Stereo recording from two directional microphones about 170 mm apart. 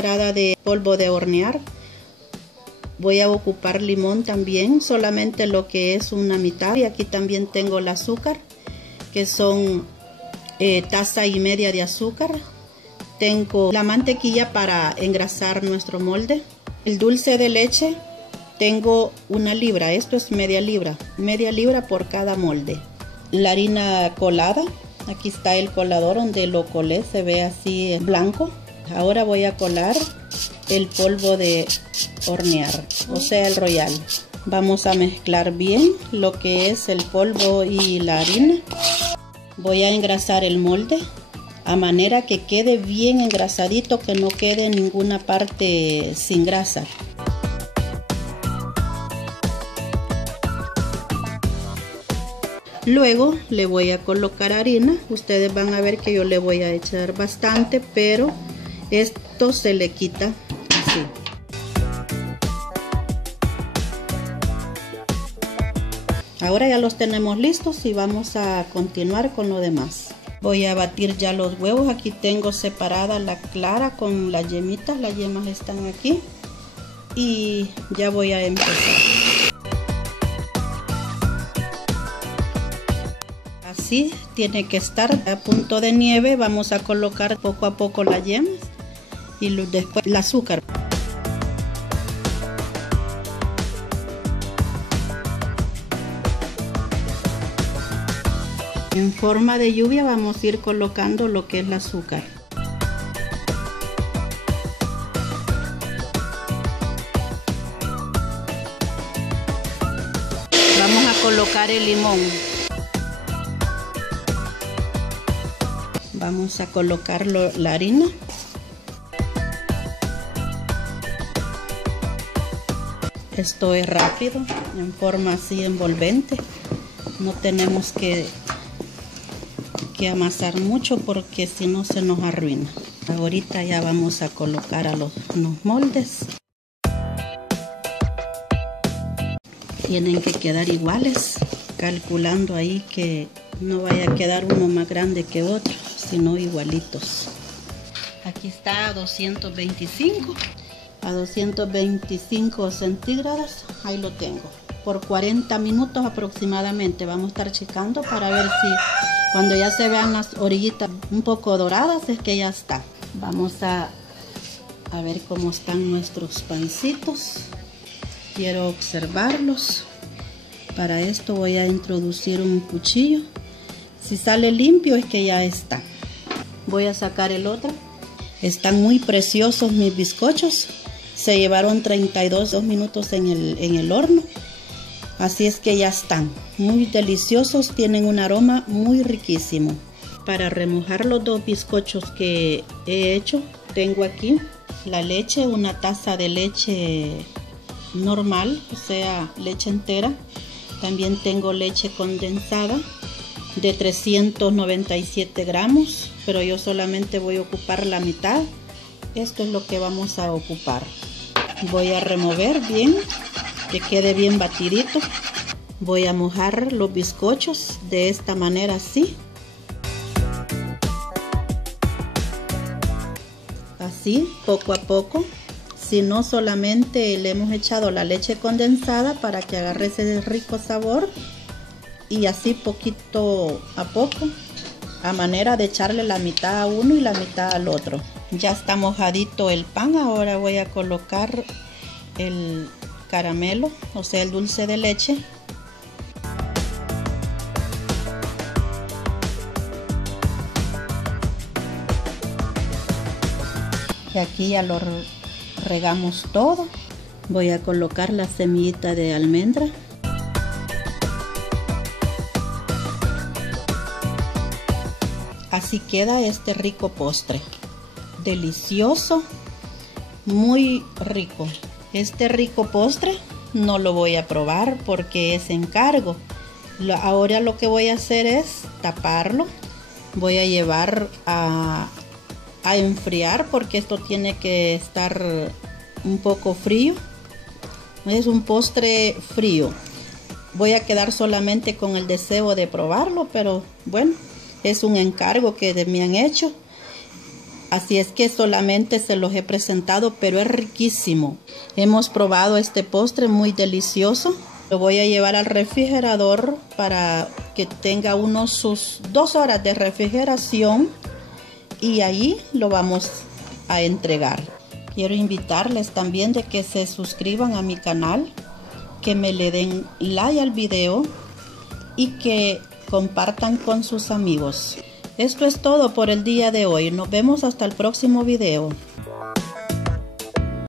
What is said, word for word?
de polvo de hornear. Voy a ocupar limón también, solamente lo que es una mitad. Y aquí también tengo el azúcar, que son eh, taza y media de azúcar. Tengo la mantequilla para engrasar nuestro molde. El dulce de leche, tengo una libra, esto es media libra, media libra por cada molde. La harina colada, aquí está el colador donde lo colé, se ve así en blanco. Ahora voy a colar el polvo de hornear, o sea el royal. Vamos a mezclar bien lo que es el polvo y la harina. Voy a engrasar el molde a manera que quede bien engrasadito, que no quede ninguna parte sin grasa. Luego le voy a colocar harina. Ustedes van a ver que yo le voy a echar bastante, pero esto se le quita así. Ahora ya los tenemos listos y vamos a continuar con lo demás. Voy a batir ya los huevos. Aquí tengo separada la clara con las yemitas. Las yemas están aquí. Y ya voy a empezar. Así tiene que estar a punto de nieve. Vamos a colocar poco a poco las yemas y después el azúcar. En forma de lluvia vamos a ir colocando lo que es el azúcar. Vamos a colocar el limón. Vamos a colocar la harina. Esto es rápido, en forma así envolvente. No tenemos que que amasar mucho porque si no se nos arruina. Ahorita ya vamos a colocar a los, los moldes. Tienen que quedar iguales, calculando ahí que no vaya a quedar uno más grande que otro, sino igualitos. Aquí está a doscientos veinticinco, a doscientos veinticinco centígrados, ahí lo tengo. Por cuarenta minutos aproximadamente vamos a estar checando para ver si cuando ya se vean las orillitas un poco doradas es que ya está. Vamos a, a ver cómo están nuestros pancitos. Quiero observarlos. Para esto voy a introducir un cuchillo Si sale limpio es que ya está. Voy a sacar el otro. Están muy preciosos mis bizcochos. Se llevaron treinta y dos minutos en el, en el horno. Así es que ya están. Muy deliciosos. Tienen un aroma muy riquísimo. Para remojar los dos bizcochos que he hecho, tengo aquí la leche, una taza de leche normal, o sea, leche entera. También tengo leche condensada de trescientos noventa y siete gramos, pero yo solamente voy a ocupar la mitad. Esto es lo que vamos a ocupar. Voy a remover bien, que quede bien batidito. Voy a mojar los bizcochos de esta manera así. Así, poco a poco. Si no, solamente le hemos echado la leche condensada para que agarre ese rico sabor. Y así poquito a poco, a manera de echarle la mitad a uno y la mitad al otro. Ya está mojadito el pan. Ahora voy a colocar el caramelo, o sea el dulce de leche. Y aquí ya lo regamos todo. Voy a colocar la semillita de almendra. Así queda este rico postre. Delicioso, muy rico. Este rico postre no lo voy a probar porque es encargo. Ahora lo que voy a hacer es taparlo. Voy a llevar a, a enfriar porque esto tiene que estar un poco frío. Es un postre frío. Voy a quedar solamente con el deseo de probarlo, pero bueno, es un encargo que me han hecho. Así es que solamente se los he presentado, pero es riquísimo. Hemos probado este postre muy delicioso. Lo voy a llevar al refrigerador para que tenga unos sus dos horas de refrigeración. Y ahí lo vamos a entregar. Quiero invitarles también de que se suscriban a mi canal, que me le den like al video y que compartan con sus amigos. Esto es todo por el día de hoy. Nos vemos hasta el próximo video.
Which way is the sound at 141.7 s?
45° left (ahead or behind).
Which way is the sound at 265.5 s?
35° left (ahead or behind).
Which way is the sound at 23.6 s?
40° left (ahead or behind).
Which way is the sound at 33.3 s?
35° left (ahead or behind).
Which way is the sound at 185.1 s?
40° left (ahead or behind).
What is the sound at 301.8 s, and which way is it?
Speech, 25° left (ahead or behind).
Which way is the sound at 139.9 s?
45° left (ahead or behind).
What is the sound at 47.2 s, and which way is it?
Music, centre (ahead or behind).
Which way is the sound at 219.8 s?
Centre (ahead or behind).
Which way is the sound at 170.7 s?
30° left (ahead or behind).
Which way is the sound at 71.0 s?
45° left (ahead or behind).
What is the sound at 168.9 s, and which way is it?
Speech, 25° left (ahead or behind).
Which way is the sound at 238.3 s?
40° left (ahead or behind).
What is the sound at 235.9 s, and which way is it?
Speech, 30° left (ahead or behind).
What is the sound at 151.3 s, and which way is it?
Speech, 25° left (ahead or behind).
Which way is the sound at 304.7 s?
35° left (ahead or behind).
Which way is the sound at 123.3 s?
40° left (ahead or behind).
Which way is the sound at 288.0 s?
30° left (ahead or behind).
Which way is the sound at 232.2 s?
20° left (ahead or behind).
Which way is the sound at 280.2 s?
30° left (ahead or behind).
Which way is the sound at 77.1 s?
40° left (ahead or behind).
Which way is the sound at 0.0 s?
50° left (ahead or behind).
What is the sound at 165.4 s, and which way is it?
Speech, 40° left (ahead or behind).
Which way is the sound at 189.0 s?
40° left (ahead or behind).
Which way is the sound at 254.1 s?
25° left (ahead or behind).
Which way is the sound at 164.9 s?
35° left (ahead or behind).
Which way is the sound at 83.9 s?
45° left (ahead or behind).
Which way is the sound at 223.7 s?
20° left (ahead or behind).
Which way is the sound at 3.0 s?
45° left (ahead or behind).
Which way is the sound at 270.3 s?
30° left (ahead or behind).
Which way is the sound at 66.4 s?
45° left (ahead or behind).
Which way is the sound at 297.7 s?
35° left (ahead or behind).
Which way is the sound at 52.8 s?
45° left (ahead or behind).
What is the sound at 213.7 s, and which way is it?
Speech, 35° left (ahead or behind).